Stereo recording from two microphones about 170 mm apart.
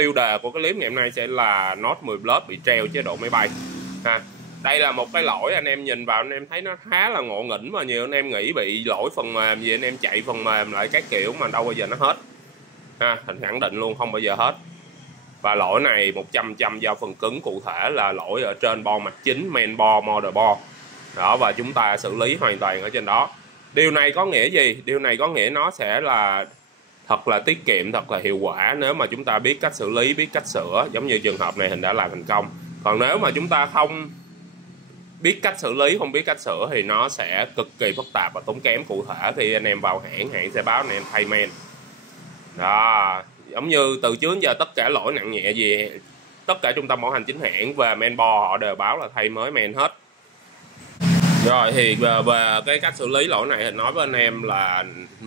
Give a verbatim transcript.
Tiêu đề của cái clip ngày hôm nay sẽ là Note mười Plus bị treo chế độ máy bay ha. Đây là một cái lỗi anh em nhìn vào anh em thấy nó khá là ngộ nghĩnh, mà nhiều anh em nghĩ bị lỗi phần mềm gì, anh em chạy phần mềm lại các kiểu mà đâu bao giờ nó hết ha. Thành khẳng định luôn không bao giờ hết. Và lỗi này một trăm phần trăm do phần cứng, cụ thể là lỗi ở trên bo mặt chính, main bo, motherboard đó, và chúng ta xử lý hoàn toàn ở trên đó. Điều này có nghĩa gì? Điều này có nghĩa nó sẽ là thật là tiết kiệm, thật là hiệu quả nếu mà chúng ta biết cách xử lý, biết cách sửa. Giống như trường hợp này Hình đã làm thành công. Còn nếu mà chúng ta không biết cách xử lý, không biết cách sửa thì nó sẽ cực kỳ phức tạp và tốn kém. Cụ thể khi anh em vào hãng, hãng sẽ báo anh em thay main đó. Giống như từ trước đến giờ tất cả lỗi nặng nhẹ gì, tất cả trung tâm bảo hành chính hãng về main board họ đều báo là thay mới main hết. Rồi thì về, về cái cách xử lý lỗi này thì nói với anh em là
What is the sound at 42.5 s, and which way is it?
A man's voice, 20° right (ahead or behind).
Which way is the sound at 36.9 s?
25° right (ahead or behind).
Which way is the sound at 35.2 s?
20° right (ahead or behind).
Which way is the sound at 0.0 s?
20° right (ahead or behind).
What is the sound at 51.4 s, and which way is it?
Speech, 35° right (ahead or behind).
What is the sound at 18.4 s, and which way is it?
Speech, 20° right (ahead or behind).